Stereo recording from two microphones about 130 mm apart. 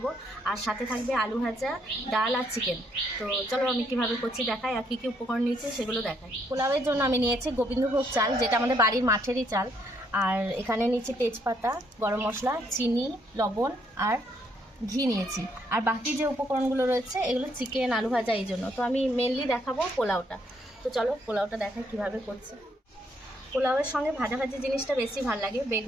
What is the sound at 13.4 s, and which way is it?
A woman's voice, 25° right (ahead or behind).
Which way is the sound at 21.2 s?
10° right (ahead or behind).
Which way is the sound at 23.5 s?
10° right (ahead or behind).